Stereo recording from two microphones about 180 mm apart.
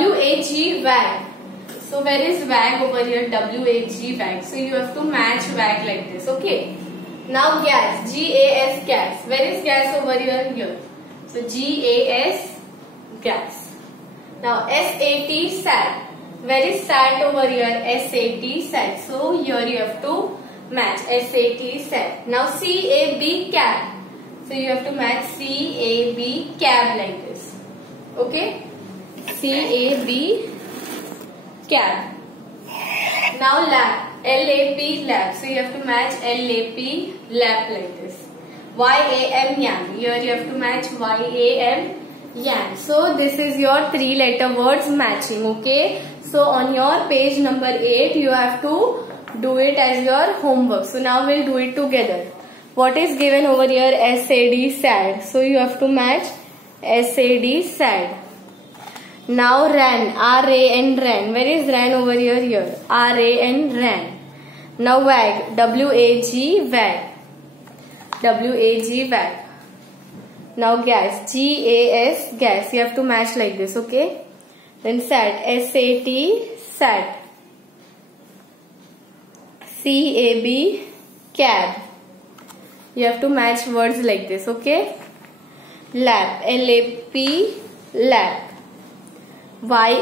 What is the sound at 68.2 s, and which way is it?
A woman's voice, 15° right (ahead or behind).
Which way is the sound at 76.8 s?
15° right (ahead or behind).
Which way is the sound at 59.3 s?
10° right (ahead or behind).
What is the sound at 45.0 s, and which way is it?
A woman's voice, 15° right (ahead or behind).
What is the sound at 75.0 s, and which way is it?
A woman's voice, 10° right (ahead or behind).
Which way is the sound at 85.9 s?
10° right (ahead or behind).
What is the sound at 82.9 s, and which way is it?
A woman's voice, 15° right (ahead or behind).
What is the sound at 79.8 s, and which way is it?
A woman's voice, 10° right (ahead or behind).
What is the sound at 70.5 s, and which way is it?
A woman's voice, 15° right (ahead or behind).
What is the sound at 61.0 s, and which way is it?
A woman's voice, 10° right (ahead or behind).